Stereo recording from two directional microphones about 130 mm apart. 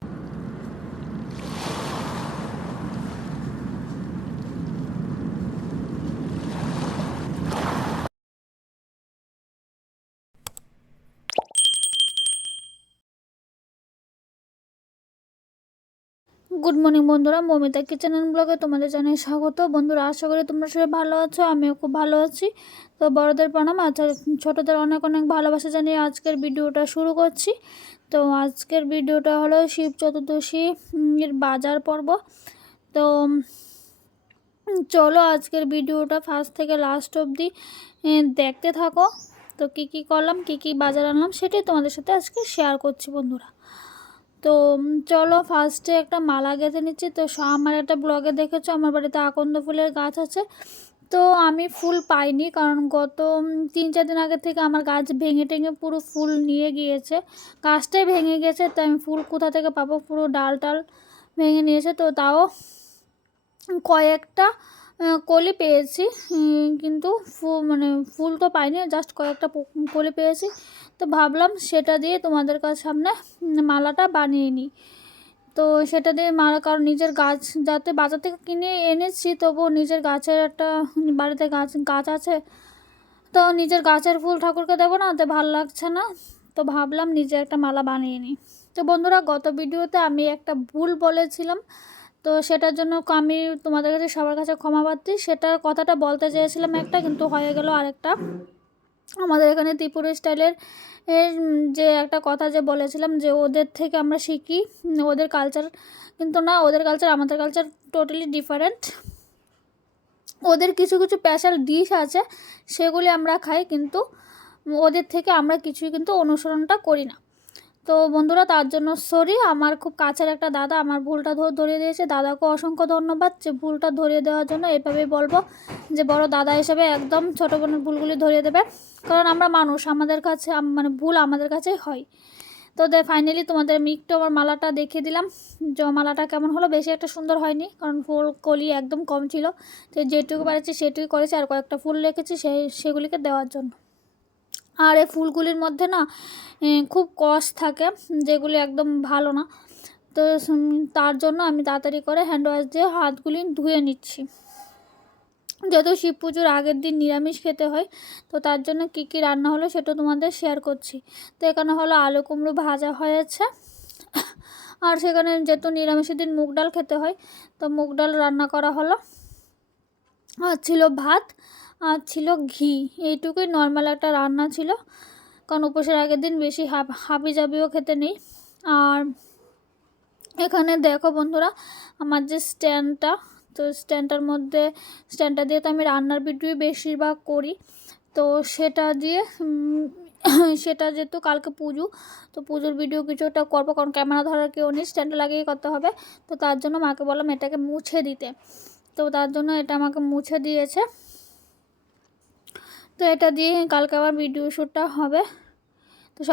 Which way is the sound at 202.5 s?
30° left (ahead or behind).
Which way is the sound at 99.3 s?
30° left (ahead or behind).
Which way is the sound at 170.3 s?
35° left (ahead or behind).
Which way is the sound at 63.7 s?
25° left (ahead or behind).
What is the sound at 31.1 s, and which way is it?
Speech, 35° left (ahead or behind).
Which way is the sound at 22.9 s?
35° left (ahead or behind).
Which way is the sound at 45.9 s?
35° left (ahead or behind).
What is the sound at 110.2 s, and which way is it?
A woman's voice, 30° left (ahead or behind).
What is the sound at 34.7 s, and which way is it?
A woman's voice, 40° left (ahead or behind).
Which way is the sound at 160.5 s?
35° left (ahead or behind).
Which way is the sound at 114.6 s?
30° left (ahead or behind).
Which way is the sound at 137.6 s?
30° left (ahead or behind).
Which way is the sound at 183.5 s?
35° left (ahead or behind).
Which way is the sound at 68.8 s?
30° left (ahead or behind).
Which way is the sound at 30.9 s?
20° left (ahead or behind).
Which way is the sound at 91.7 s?
25° left (ahead or behind).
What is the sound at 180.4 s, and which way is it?
A woman's voice, 35° left (ahead or behind).